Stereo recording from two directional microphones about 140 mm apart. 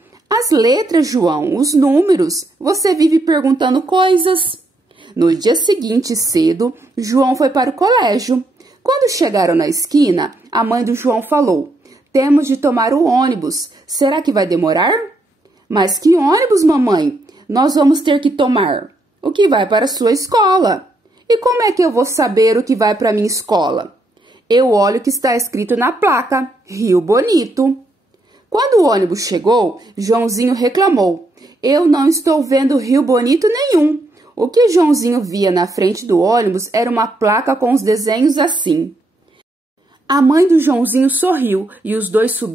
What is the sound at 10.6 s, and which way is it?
A woman's voice, 20° right (ahead or behind).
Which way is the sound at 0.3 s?
25° right (ahead or behind).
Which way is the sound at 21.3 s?
25° right (ahead or behind).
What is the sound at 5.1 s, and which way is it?
A woman's voice, 30° right (ahead or behind).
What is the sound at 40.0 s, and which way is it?
Speech, 25° right (ahead or behind).